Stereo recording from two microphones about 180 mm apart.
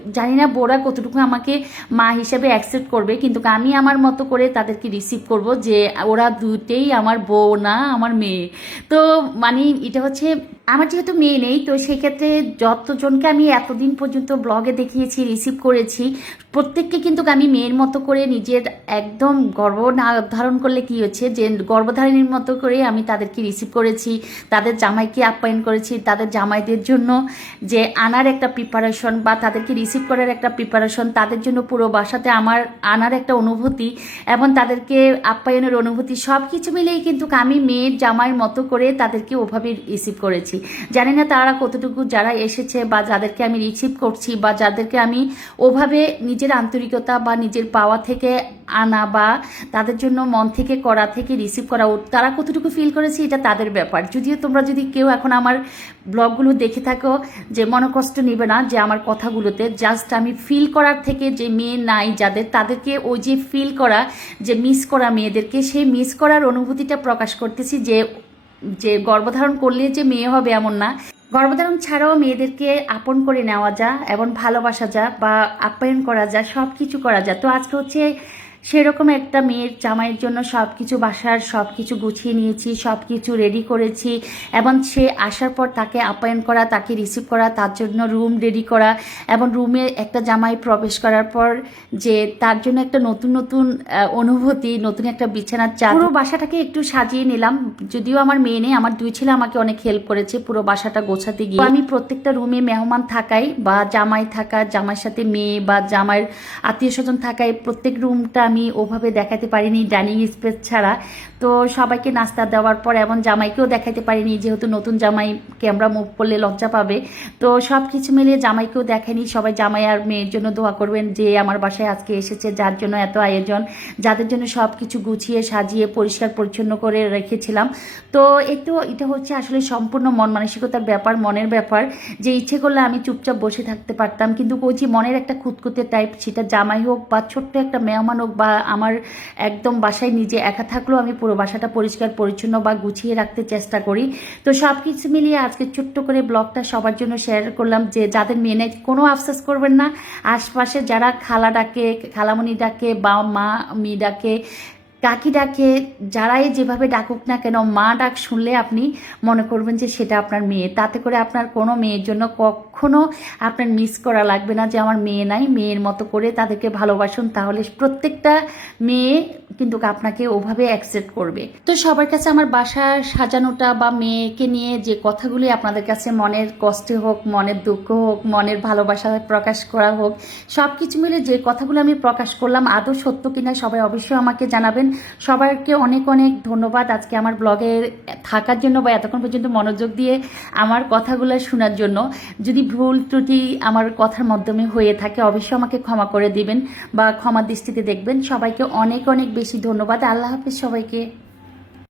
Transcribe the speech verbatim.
জানি না বোরা কতটুকু আমাকে মা হিসেবে অ্যাকসেপ্ট করবে, কিন্তু আমি আমার মতো করে তাদেরকে রিসিভ করব যে ওরা দুটেই আমার বউ না আমার মেয়ে। তো মানে এটা হচ্ছে আমার যেহেতু মেয়ে নেই, তো সেক্ষেত্রে যতজনকে আমি এতদিন পর্যন্ত ব্লগে দেখিয়েছি রিসিভ করেছি প্রত্যেককে কিন্তু আমি মেয়ের মতো করে নিজের একদম গর্ব না ধারণ করলে কি হচ্ছে যে গর্ভধারণের মতো করে আমি তাদেরকে রিসিভ করেছি, তাদের জামাইকে আপ্যায়ন করেছি, তাদের জামাইদের জন্য যে আনার একটা প্রিপারেশন বা তাদেরকে রিসিভ করার একটা প্রিপারেশন, তাদের জন্য পুরো বাসাতে আমার আনার একটা অনুভূতি এবং তাদেরকে আপ্যায়নের অনুভূতি সব কিছু মিলেই কিন্তু আমি মেয়ের জামাইয়ের মতো করে তাদেরকে ওভাবে রিসিভ করেছি। জানি না তারা কতটুকু যারা এসেছে বা যাদেরকে আমি রিসিভ করছি বা যাদেরকে আমি ওভাবে নিজের আন্তরিকতা বা নিজের পাওয়া থেকে আনা বা তাদের জন্য মন থেকে করা থেকে রিসিভ করা তারা কতটুকু ফিল করেছে এটা তাদের ব্যাপার। যদিও তোমরা যদি কেউ এখন আমার ব্লগগুলো দেখে থাকো যে মনোকষ্ট নেবে না যে আমার কথাগুলোতে জাস্ট আমি ফিল করার থেকে যে মেয়ে নাই যাদের তাদেরকে ওই যে ফিল করা যে মিস করা মেয়েদেরকে সেই মিস করার অনুভূতিটা প্রকাশ করতেছি যে যে গর্ভধারণ করলে যে মেয়ে হবে এমন না, গর্ভধারণ ছাড়াও মেয়েদেরকে আপন করে নেওয়া যায় এবং ভালোবাসা যায় বা আপ্যায়ন করা যায়, সব কিছু করা যায়। তো আজকে হচ্ছে সেরকম একটা মেয়ের জামাইয়ের জন্য সব কিছু বাসার সব কিছু গুছিয়ে নিয়েছি, সব কিছু রেডি করেছি এবং সে আসার পর তাকে আপ্যায়ন করা, তাকে রিসিভ করা, তার জন্য রুম রেডি করা এবং রুমে একটা জামাই প্রবেশ করার পর যে তার জন্য একটা নতুন নতুন অনুভূতি, নতুন একটা বিছানার চাদর, পুরো বাসাটাকে একটু সাজিয়ে নিলাম। যদিও আমার মেয়ে নেই, আমার দুই ছেলে আমাকে অনেক হেল্প করেছে পুরো বাসাটা গোছাতে গিয়ে। আমি প্রত্যেকটা রুমে মেহমান থাকাই বা জামাই থাকা, জামাইয়ের সাথে মেয়ে বা জামাইয়ের আত্মীয় স্বজন থাকায় প্রত্যেক রুমটা আমি ওভাবে দেখাতে পারিনি ডাইনিং স্পেস ছাড়া। তো সবাইকে নাস্তা দেওয়ার পর এবং জামাইকেও দেখাতে পারিনি যেহেতু নতুন জামাই ক্যামেরা মুভ করলে লজ্জা পাবে। তো সব কিছু মিলিয়ে জামাইকেও দেখেনি। সবাই জামাই আর মেয়ের জন্য দোয়া করবেন যে আমার বাসায় আজকে এসেছে, যার জন্য এত আয়োজন, যাদের জন্য সব কিছু গুছিয়ে সাজিয়ে পরিষ্কার পরিচ্ছন্ন করে রেখেছিলাম। তো একটু এটা হচ্ছে আসলে সম্পূর্ণ মন মানসিকতার ব্যাপার, মনের ব্যাপার, যে ইচ্ছে করলে আমি চুপচাপ বসে থাকতে পারতাম, কিন্তু ওই যে মনের একটা খুঁতখুঁতে টাইপ, সেটা জামাই হোক বা ছোট্ট একটা মেহমান হোক বা আমার একদম বাসায় নিজে একা থাকলেও আমি পুরো বাসাটা পরিষ্কার পরিচ্ছন্ন বা গুছিয়ে রাখতে চেষ্টা করি। তো সব কিছু মিলিয়ে আজকে ছোট্ট করে ব্লগটা সবার জন্য শেয়ার করলাম যে যাদের মেয়ে নেই কোনো আফসোস করবেন না। আশপাশে যারা খালা ডাকে, খালামণি ডাকে বা মা মি ডাকে, কাকি ডাকে, যারাই যেভাবে ডাকুক না কেন, মা ডাক শুনলে আপনি মনে করবেন যে সেটা আপনার মেয়ে। তাতে করে আপনার কোনো মেয়ের জন্য কখনো আপনার মিস করা লাগবে না যে আমার মেয়ে নাই। মেয়ের মতো করে তাদেরকে ভালোবাসুন, তাহলে প্রত্যেকটা মেয়ে কিন্তু আপনাকে ওভাবে অ্যাকসেপ্ট করবে। তো সবার কাছে আমার বাসা সাজানোটা বা মেয়েকে নিয়ে যে কথাগুলি আপনাদের কাছে মনের কষ্টে হোক, মনের দুঃখ হোক, মনের ভালোবাসা প্রকাশ করা হোক, সব কিছু মিলে যে কথাগুলো আমি প্রকাশ করলাম আদৌ সত্য কিনা সবাই অবশ্যই আমাকে জানাবেন। সবাইকে অনেক অনেক ধন্যবাদ আজকে আমার ব্লগে থাকার জন্য বা এতক্ষণ পর্যন্ত মনোযোগ দিয়ে আমার কথাগুলো শোনার জন্য। যদি ভুল ত্রুটি আমার কথার মাধ্যমে হয়ে থাকে অবশ্যই আমাকে ক্ষমা করে দিবেন বা ক্ষমা দৃষ্টিতে দেখবেন। সবাইকে অনেক অনেক বেশি ধন্যবাদ। আল্লাহ হাফেজ সবাইকে।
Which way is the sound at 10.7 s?
20° right (ahead or behind).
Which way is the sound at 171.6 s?
25° right (ahead or behind).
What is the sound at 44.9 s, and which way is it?
A woman's voice, 5° right (ahead or behind).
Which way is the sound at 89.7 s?
5° right (ahead or behind).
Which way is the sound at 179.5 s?
15° right (ahead or behind).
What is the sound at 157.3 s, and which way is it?
A woman's voice, 5° right (ahead or behind).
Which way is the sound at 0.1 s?
10° right (ahead or behind).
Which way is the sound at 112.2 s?
10° right (ahead or behind).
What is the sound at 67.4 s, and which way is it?
Speech, 5° right (ahead or behind).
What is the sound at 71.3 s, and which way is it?
A woman's voice, 20° right (ahead or behind).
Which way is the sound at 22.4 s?
Centre (ahead or behind).